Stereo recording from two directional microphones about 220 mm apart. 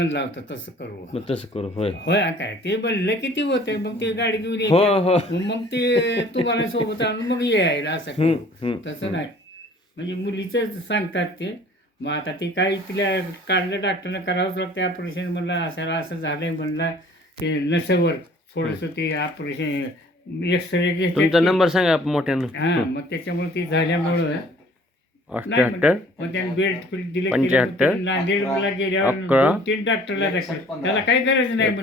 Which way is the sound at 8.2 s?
25° left (ahead or behind).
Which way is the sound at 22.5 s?
55° left (ahead or behind).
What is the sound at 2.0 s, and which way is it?
Speech, 55° left (ahead or behind).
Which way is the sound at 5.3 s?
50° left (ahead or behind).